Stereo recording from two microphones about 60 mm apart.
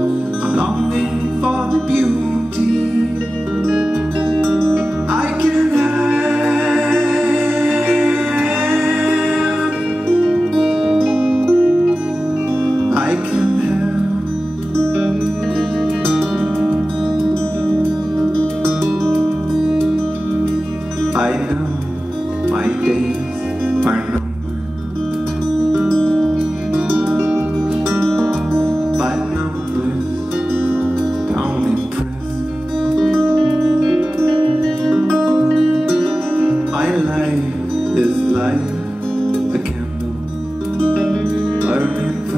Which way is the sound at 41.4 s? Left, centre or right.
Right.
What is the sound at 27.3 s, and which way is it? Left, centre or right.
Music, right.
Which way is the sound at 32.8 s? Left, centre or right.
Centre.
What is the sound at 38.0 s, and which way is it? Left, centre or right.
Music, right.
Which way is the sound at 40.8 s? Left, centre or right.
Right.